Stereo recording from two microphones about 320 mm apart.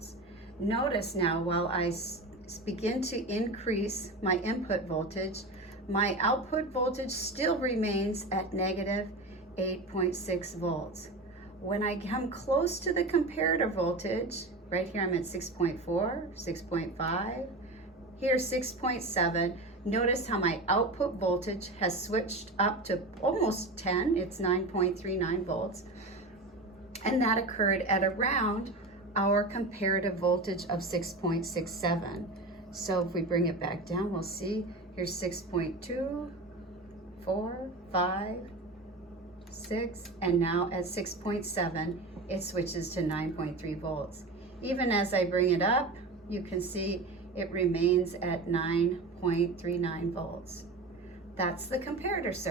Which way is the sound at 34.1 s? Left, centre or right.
Left.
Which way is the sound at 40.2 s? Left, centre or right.
Centre.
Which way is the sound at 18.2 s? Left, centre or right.
Centre.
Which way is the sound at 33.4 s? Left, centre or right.
Centre.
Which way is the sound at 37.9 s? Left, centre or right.
Centre.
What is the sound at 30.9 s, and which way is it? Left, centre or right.
A woman's voice, centre.